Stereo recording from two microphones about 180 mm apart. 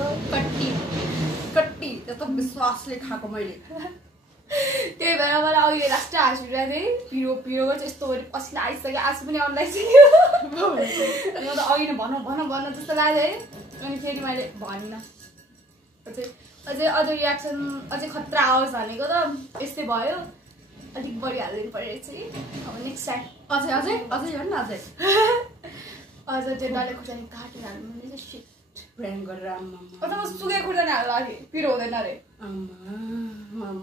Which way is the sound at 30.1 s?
20° right (ahead or behind).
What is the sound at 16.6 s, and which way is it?
Speech, 15° right (ahead or behind).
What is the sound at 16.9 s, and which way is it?
A woman's voice, 15° right (ahead or behind).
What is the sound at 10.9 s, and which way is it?
A woman's voice, 20° right (ahead or behind).